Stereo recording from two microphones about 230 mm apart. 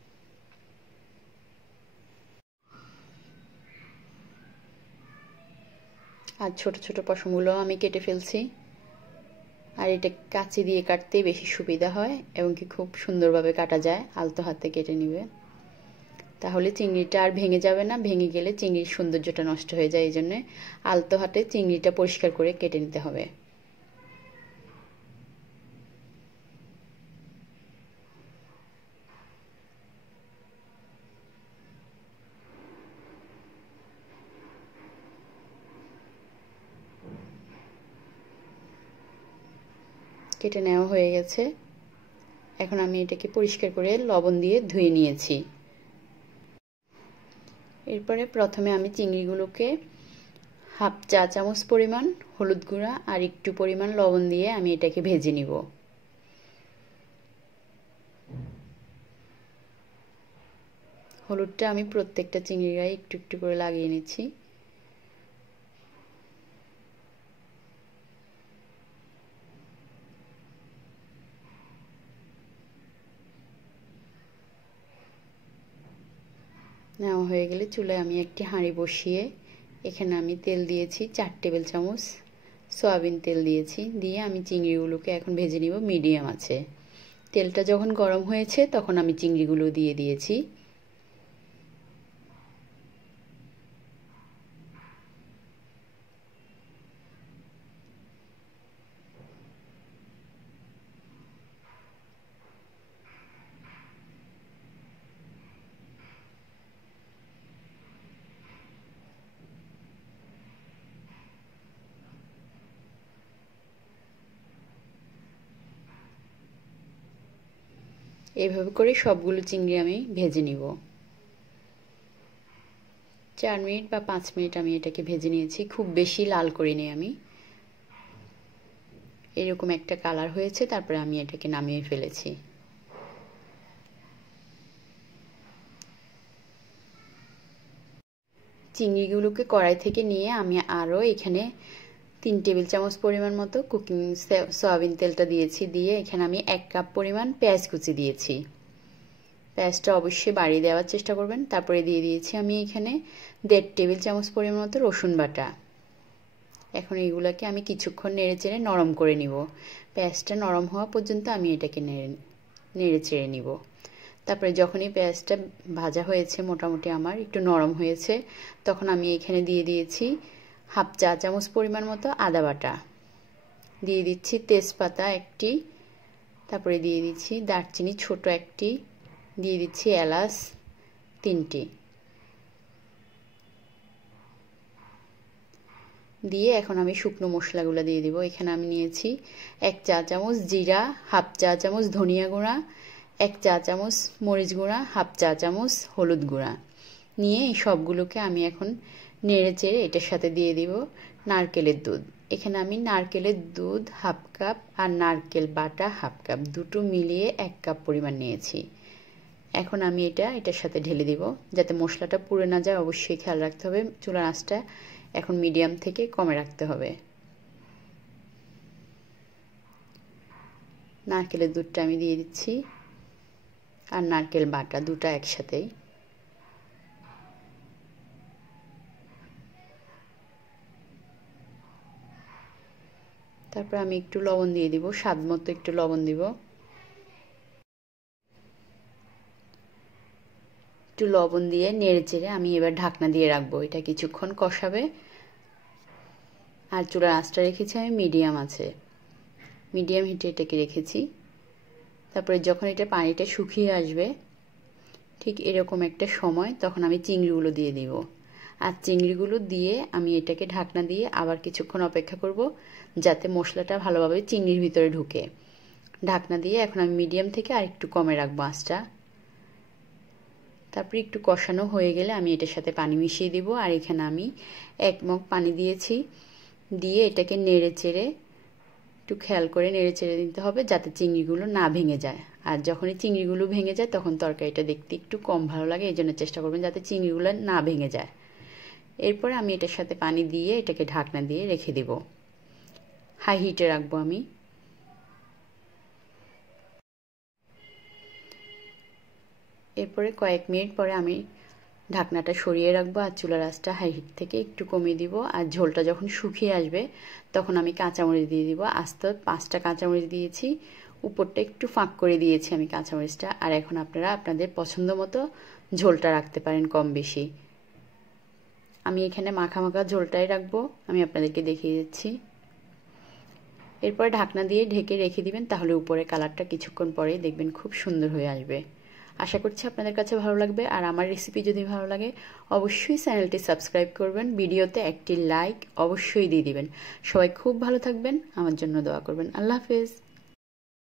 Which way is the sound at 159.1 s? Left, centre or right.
Centre.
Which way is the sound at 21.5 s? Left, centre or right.
Centre.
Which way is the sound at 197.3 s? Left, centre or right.
Centre.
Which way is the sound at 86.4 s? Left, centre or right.
Centre.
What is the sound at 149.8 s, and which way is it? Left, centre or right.
A woman's voice, centre.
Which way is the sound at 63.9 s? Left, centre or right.
Centre.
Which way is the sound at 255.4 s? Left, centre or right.
Centre.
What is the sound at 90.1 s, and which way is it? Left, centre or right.
Speech, centre.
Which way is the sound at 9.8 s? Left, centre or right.
Centre.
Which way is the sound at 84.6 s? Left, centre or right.
Centre.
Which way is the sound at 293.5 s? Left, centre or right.
Centre.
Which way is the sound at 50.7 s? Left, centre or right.
Centre.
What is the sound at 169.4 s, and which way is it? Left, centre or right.
Speech, centre.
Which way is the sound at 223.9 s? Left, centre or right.
Centre.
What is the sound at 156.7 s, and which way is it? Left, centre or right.
A woman's voice, centre.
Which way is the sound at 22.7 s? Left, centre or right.
Centre.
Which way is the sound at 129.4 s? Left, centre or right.
Centre.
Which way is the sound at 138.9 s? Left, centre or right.
Centre.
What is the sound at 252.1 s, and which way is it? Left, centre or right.
A woman's voice, centre.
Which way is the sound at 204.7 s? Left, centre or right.
Centre.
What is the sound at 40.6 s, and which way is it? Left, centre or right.
A woman's voice, centre.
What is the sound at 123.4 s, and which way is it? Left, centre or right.
Speech, centre.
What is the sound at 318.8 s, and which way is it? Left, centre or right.
A woman's voice, centre.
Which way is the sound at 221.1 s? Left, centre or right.
Centre.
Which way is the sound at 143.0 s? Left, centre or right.
Centre.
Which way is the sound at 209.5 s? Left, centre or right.
Centre.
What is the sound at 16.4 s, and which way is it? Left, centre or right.
Speech, centre.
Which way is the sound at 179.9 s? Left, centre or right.
Centre.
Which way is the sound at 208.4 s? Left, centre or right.
Centre.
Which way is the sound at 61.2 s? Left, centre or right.
Centre.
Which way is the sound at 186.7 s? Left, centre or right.
Centre.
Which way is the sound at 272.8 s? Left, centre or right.
Centre.